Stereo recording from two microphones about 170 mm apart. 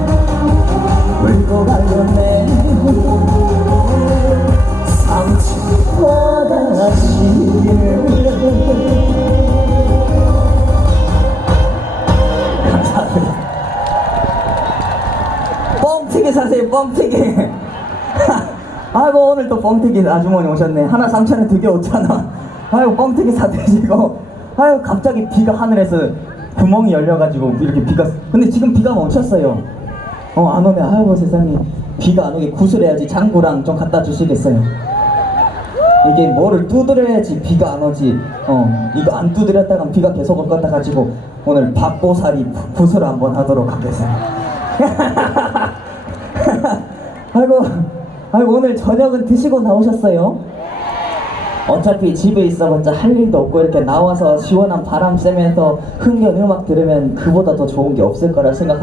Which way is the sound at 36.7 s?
25° right (ahead or behind).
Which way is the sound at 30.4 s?
25° right (ahead or behind).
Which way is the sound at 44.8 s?
20° right (ahead or behind).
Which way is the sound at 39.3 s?
25° right (ahead or behind).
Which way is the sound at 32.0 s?
25° right (ahead or behind).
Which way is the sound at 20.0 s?
20° right (ahead or behind).